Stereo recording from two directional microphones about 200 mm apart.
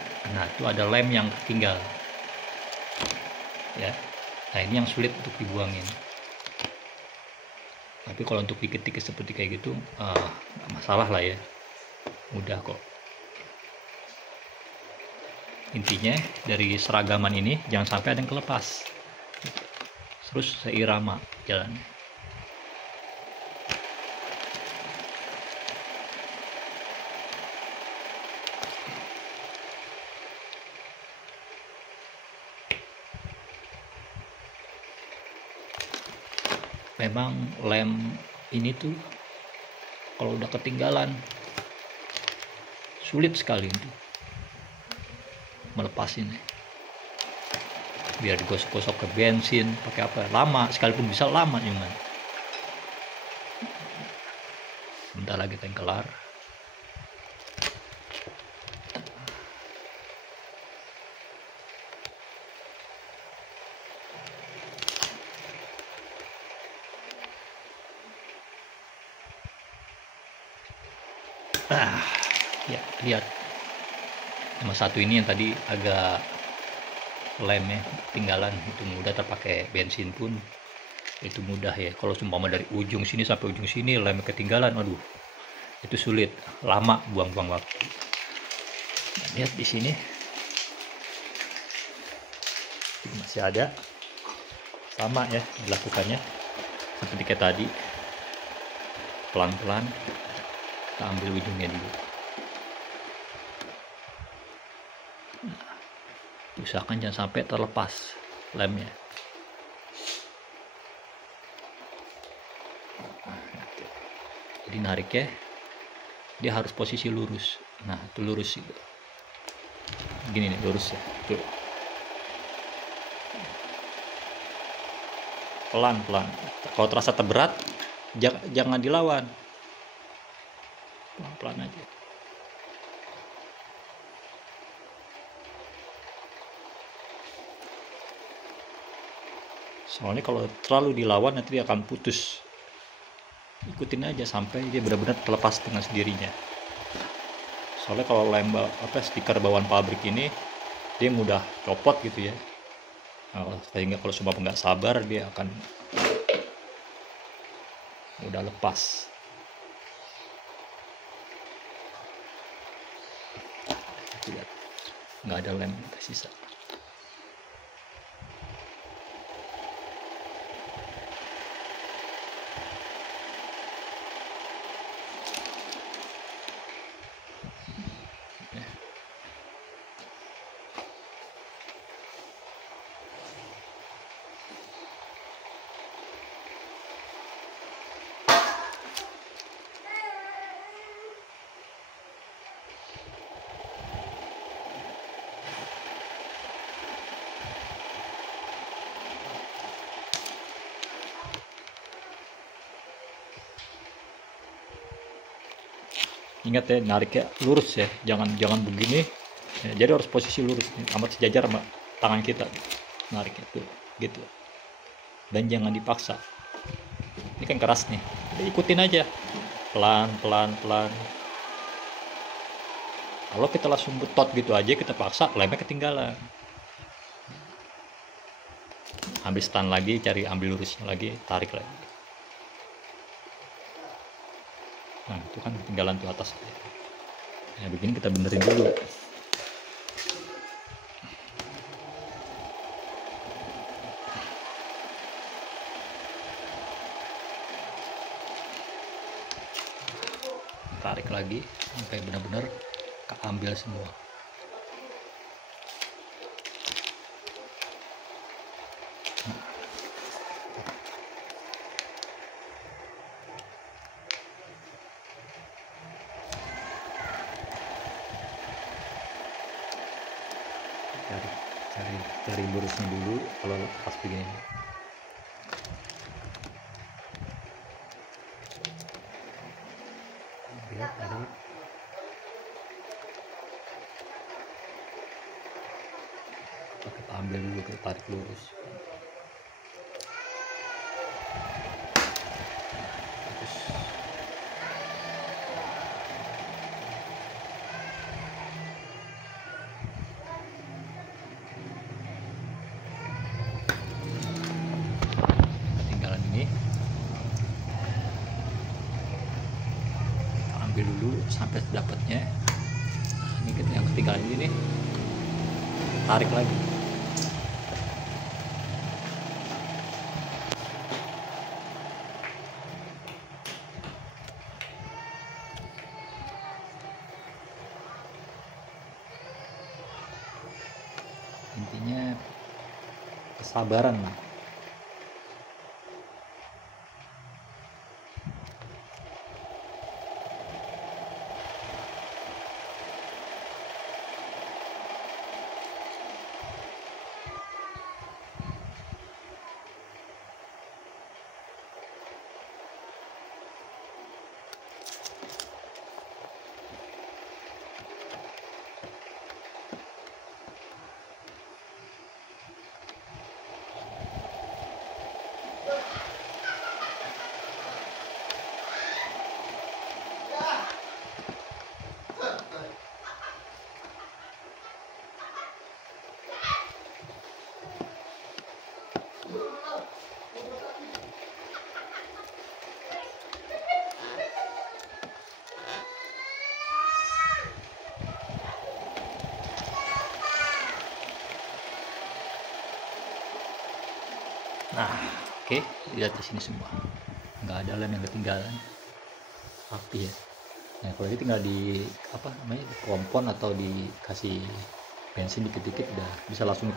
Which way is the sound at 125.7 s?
5° right (ahead or behind).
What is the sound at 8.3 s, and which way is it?
Speech, 5° right (ahead or behind).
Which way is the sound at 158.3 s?
10° right (ahead or behind).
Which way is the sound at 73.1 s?
5° right (ahead or behind).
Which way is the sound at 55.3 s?
5° right (ahead or behind).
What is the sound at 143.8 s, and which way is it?
Speech, centre (ahead or behind).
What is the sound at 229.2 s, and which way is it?
Speech, centre (ahead or behind).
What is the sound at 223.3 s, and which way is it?
Speech, 5° right (ahead or behind).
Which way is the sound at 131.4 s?
Centre (ahead or behind).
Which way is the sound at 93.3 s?
15° left (ahead or behind).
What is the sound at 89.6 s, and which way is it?
Speech, 15° left (ahead or behind).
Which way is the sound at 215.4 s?
5° right (ahead or behind).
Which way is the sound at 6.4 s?
20° left (ahead or behind).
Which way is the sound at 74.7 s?
10° right (ahead or behind).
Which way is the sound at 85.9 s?
10° right (ahead or behind).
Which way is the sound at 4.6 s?
5° right (ahead or behind).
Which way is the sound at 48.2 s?
5° right (ahead or behind).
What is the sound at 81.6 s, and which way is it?
Speech, 10° right (ahead or behind).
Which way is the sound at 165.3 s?
10° right (ahead or behind).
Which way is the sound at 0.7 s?
10° right (ahead or behind).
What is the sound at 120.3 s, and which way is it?
Speech, 5° right (ahead or behind).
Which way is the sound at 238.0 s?
10° left (ahead or behind).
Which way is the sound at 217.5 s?
5° right (ahead or behind).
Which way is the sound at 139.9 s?
5° right (ahead or behind).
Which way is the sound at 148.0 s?
5° right (ahead or behind).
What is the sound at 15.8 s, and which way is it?
Speech, 5° right (ahead or behind).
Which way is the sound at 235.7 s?
5° right (ahead or behind).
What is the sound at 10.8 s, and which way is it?
Speech, 10° right (ahead or behind).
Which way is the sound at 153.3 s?
5° right (ahead or behind).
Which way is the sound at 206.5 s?
5° right (ahead or behind).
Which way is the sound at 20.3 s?
10° right (ahead or behind).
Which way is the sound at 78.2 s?
10° right (ahead or behind).